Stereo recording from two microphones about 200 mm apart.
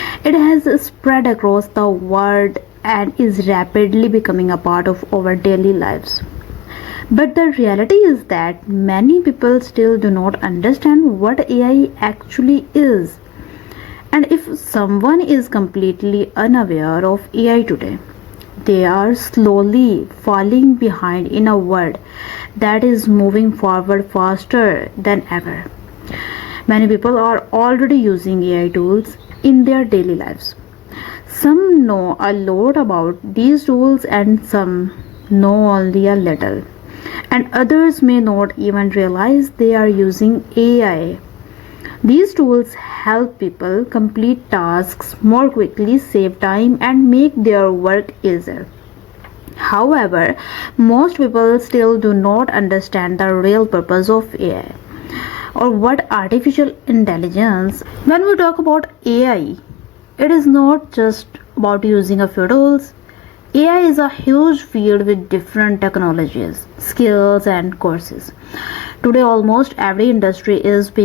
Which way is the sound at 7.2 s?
35° left (ahead or behind).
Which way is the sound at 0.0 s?
35° left (ahead or behind).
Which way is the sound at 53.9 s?
30° left (ahead or behind).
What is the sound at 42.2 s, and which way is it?
A woman's voice, 45° left (ahead or behind).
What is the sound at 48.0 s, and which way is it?
Speech, 45° left (ahead or behind).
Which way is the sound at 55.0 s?
30° left (ahead or behind).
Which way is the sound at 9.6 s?
35° left (ahead or behind).